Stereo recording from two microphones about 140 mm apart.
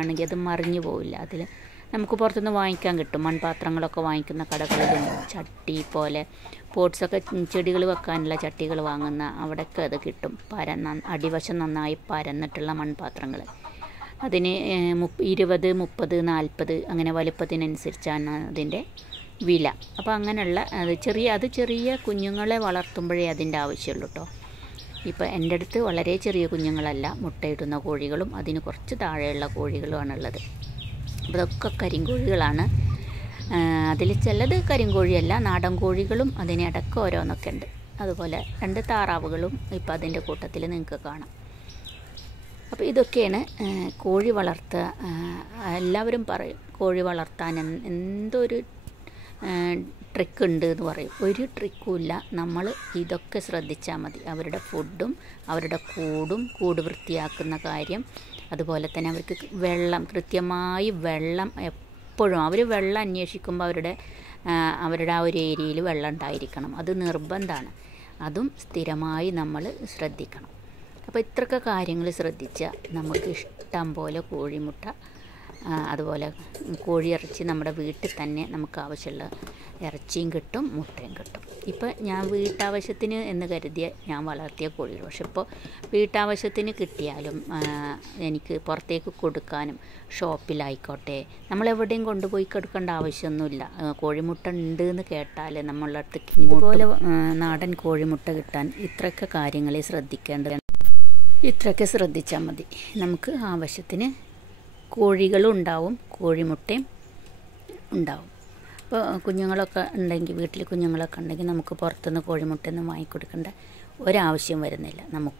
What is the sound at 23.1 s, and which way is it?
Speech, 5° right (ahead or behind).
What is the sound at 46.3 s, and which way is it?
Speech, centre (ahead or behind).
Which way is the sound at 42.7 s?
5° right (ahead or behind).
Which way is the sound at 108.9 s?
10° right (ahead or behind).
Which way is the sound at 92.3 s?
Centre (ahead or behind).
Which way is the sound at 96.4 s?
20° right (ahead or behind).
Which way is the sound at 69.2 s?
5° right (ahead or behind).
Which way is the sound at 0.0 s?
5° right (ahead or behind).